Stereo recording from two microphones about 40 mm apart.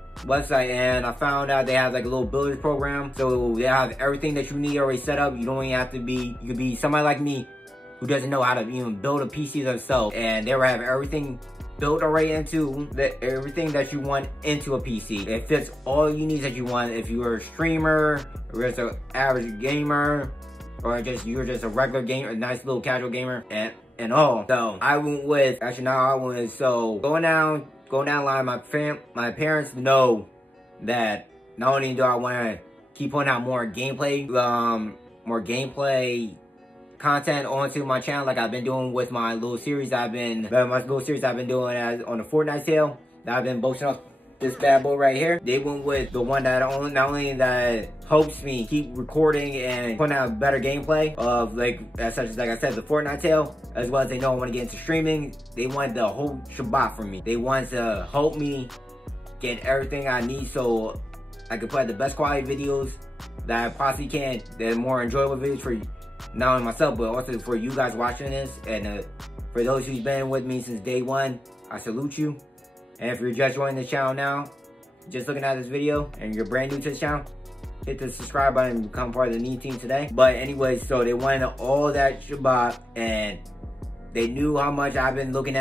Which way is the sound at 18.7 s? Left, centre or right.
Left.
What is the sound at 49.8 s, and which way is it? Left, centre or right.
Speech, left.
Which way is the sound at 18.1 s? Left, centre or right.
Centre.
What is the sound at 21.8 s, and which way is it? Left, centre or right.
Speech, left.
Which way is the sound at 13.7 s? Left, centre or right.
Left.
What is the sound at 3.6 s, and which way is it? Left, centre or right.
Speech, left.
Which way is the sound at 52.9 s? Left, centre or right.
Left.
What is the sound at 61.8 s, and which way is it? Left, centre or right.
Speech, left.